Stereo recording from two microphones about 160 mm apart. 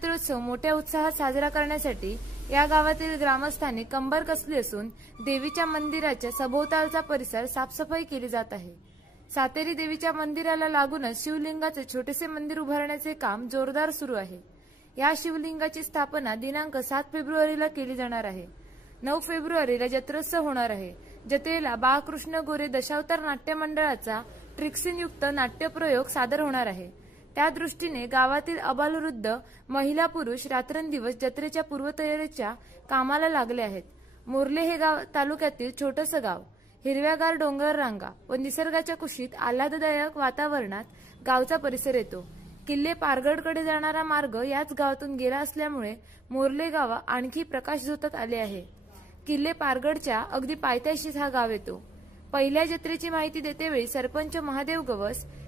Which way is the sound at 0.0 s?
15° right (ahead or behind).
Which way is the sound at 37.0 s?
15° right (ahead or behind).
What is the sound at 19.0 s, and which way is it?
A woman's voice, 15° right (ahead or behind).